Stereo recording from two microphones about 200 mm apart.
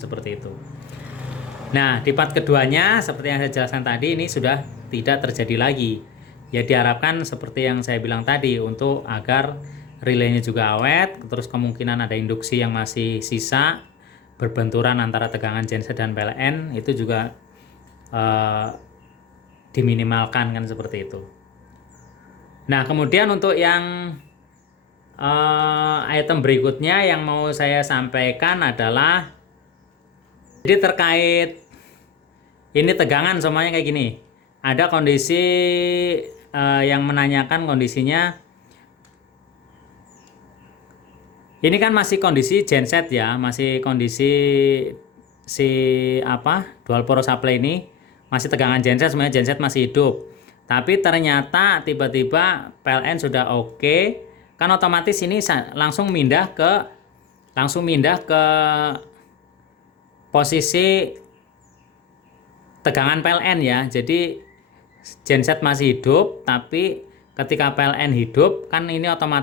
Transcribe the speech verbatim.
seperti itu. Nah, di part keduanya seperti yang saya jelaskan tadi, ini sudah tidak terjadi lagi. Ya diharapkan seperti yang saya bilang tadi, untuk agar relaynya juga awet, terus kemungkinan ada induksi yang masih sisa, berbenturan antara tegangan genset dan P L N itu juga uh, diminimalkan kan seperti itu. Nah, kemudian untuk yang uh, item berikutnya yang mau saya sampaikan adalah, jadi terkait ini tegangan semuanya kayak gini. Ada kondisi uh, yang menanyakan kondisinya. Ini kan masih kondisi genset ya, masih kondisi si apa dual power supply ini masih tegangan genset, semuanya genset masih hidup. Tapi ternyata tiba-tiba P L N sudah oke, okay, kan otomatis ini langsung pindah ke langsung pindah ke posisi tegangan P L N ya. Jadi genset masih hidup, tapi ketika P L N hidup kan ini otomatis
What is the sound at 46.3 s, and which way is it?
Speech, 55° left (ahead or behind).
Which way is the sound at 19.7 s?
55° left (ahead or behind).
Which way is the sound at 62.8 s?
50° left (ahead or behind).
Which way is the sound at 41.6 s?
55° left (ahead or behind).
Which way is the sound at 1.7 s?
55° left (ahead or behind).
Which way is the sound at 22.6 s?
55° left (ahead or behind).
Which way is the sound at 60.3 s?
50° left (ahead or behind).